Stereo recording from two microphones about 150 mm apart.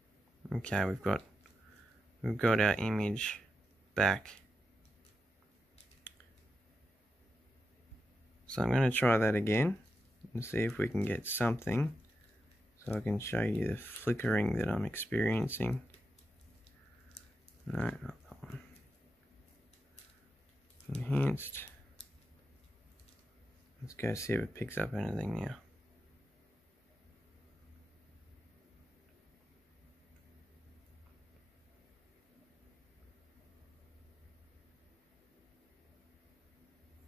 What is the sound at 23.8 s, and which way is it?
Speech, 20° left (ahead or behind).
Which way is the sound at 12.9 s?
15° left (ahead or behind).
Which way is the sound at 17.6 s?
10° left (ahead or behind).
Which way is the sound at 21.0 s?
10° left (ahead or behind).